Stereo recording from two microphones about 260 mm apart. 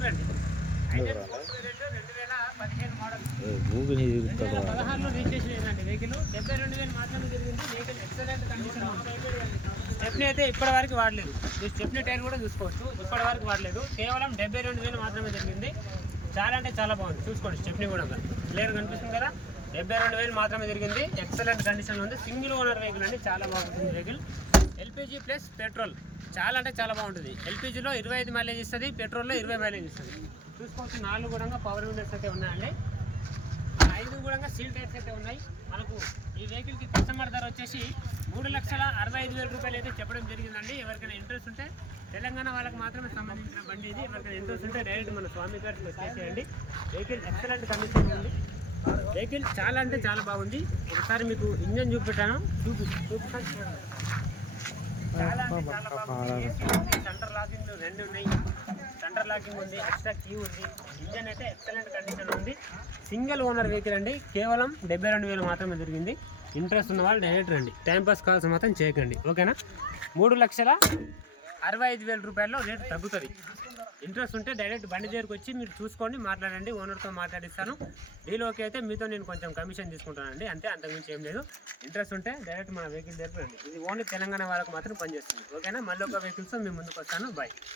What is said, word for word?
పదహారులో రిజిస్ట్రేషన్ అయిందండి వెహికల్. డెబ్బై రెండు వేలు మాత్రమే జరిగింది. వెహికల్ ఎక్సలెంట్ కండిషన్ ఉంది. స్టెప్నీ అయితే ఇప్పటి వరకు వాడలేదు. స్టెప్నీ టైర్ కూడా చూసుకోవచ్చు. ఇప్పటి వరకు వాడలేదు. కేవలం డెబ్బై రెండు వేలు మాత్రమే జరిగింది. చాలా అంటే చాలా బాగుంది. చూసుకోండి స్టెప్నీ కూడా క్లియర్ కనిపిస్తుంది కదా. డెబ్బై రెండు వేలు మాత్రమే జరిగింది. ఎక్సలెంట్ కండిషన్లో ఉంది. సింగిల్ ఓనర్ వెహికల్ అండి. చాలా బాగుంటుంది వెహికల్. ఎల్పిజి ప్లస్ పెట్రోల్ చాలా అంటే చాలా బాగుంటుంది. ఎల్పిజిలో ఇరవై ఐదు మైలేజ్ ఇస్తుంది. పెట్రోల్లో ఇరవై మైలేజ్ ఇస్తుంది. చూసుకోవచ్చు నాలుగు కూడా పవర్ విండోస్ అయితే ఉన్నాయండి. ఐదు కూడా సీల్ టైర్స్ అయితే ఉన్నాయి. మనకు ఈ వెహికల్కి కస్టమర్ ధర వచ్చేసి మూడు లక్షల అరవై ఐదు వేల రూపాయలు అయితే చెప్పడం జరిగిందండి. ఎవరికైనా ఇంట్రెస్ట్ ఉంటే తెలంగాణ వాళ్ళకి మాత్రమే సంబంధించిన బండి ఇది. ఎవరికైనా ఇంట్రెస్ట్ ఉంటే డైరెక్ట్ మన స్వామి గారికి వచ్చేసేయండి. వెహికల్ ఎక్సలెంట్ కండిషన్ ఉంది. వెహికల్ చాలా అంటే చాలా బాగుంది. ఒకసారి మీకు ఇంజన్ చూపెట్టాను. చూపి చూపిస్తాను. చాలా అంటే చాలా బాగుంది. సెంటర్ లాకింగ్ రెండు ఉన్నాయి. సెంటర్ లాకింగ్ ఉంది. ఎక్స్ట్రా కీ ఉంది. ఇంజన్ అయితే ఎక్సలెంట్ కండిషన్ ఉంది. సింగిల్ ఓనర్ వెహికల్ అండి. కేవలం డెబ్బై రెండు వేలు మాత్రమే జరిగింది. ఇంట్రెస్ట్ ఉన్న వాళ్ళు డైరెక్ట్ రండి. టైంపాస్ కాల్స్ మాత్రం చేయకండి. ఓకేనా. మూడు లక్షల అరవై ఐదు వేల రూపాయల్లో రేటు తగ్గుతుంది. ఇంట్రెస్ట్ ఉంటే డైరెక్ట్ బండి దగ్గరకు వచ్చి మీరు చూసుకోండి, మాట్లాడండి. ఓనర్తో మాట్లాడిస్తాను. డీల్ ఓకే అయితే మీతో నేను కొంచెం కమిషన్ తీసుకుంటానండి. అంతే, అంతకుమించి ఏం లేదు. ఇంట్రెస్ట్ ఉంటే డైరెక్ట్ మన వెహికల్ దగ్గరకు రండి. ఇది ఓన్లీ తెలంగాణ వాళ్ళకు మాత్రం పనిచేస్తుంది. ఓకేనా. మళ్ళీ ఒక వెహికల్స్ మేము ముందుకు వస్తాను. బాయ్.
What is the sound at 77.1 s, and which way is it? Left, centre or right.
Speech, centre.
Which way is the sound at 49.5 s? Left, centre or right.
Centre.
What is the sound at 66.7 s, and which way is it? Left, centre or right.
Speech, left.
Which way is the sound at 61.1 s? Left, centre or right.
Centre.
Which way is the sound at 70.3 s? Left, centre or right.
Left.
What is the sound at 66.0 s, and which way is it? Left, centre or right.
Speech, centre.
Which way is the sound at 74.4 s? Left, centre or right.
Centre.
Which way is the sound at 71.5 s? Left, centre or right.
Centre.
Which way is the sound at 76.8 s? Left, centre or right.
Centre.